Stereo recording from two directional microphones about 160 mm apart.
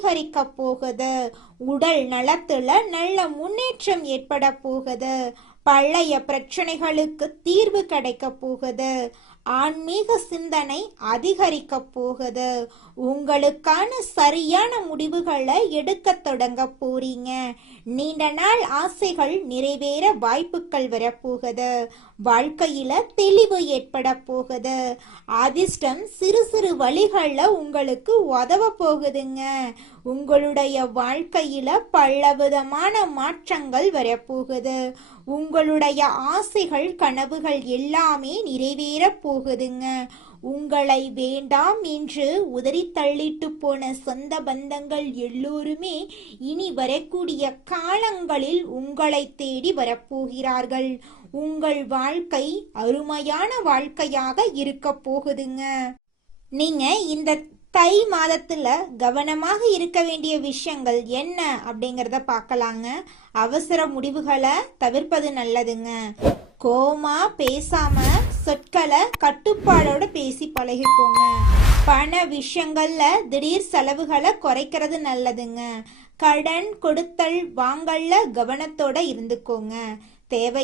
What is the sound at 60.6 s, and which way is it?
A woman's voice, 45° right (ahead or behind).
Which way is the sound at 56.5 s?
45° right (ahead or behind).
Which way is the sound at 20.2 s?
40° right (ahead or behind).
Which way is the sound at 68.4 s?
40° right (ahead or behind).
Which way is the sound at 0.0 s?
35° right (ahead or behind).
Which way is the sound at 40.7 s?
45° right (ahead or behind).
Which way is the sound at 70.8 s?
Centre (ahead or behind).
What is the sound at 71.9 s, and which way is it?
A woman's voice, 45° right (ahead or behind).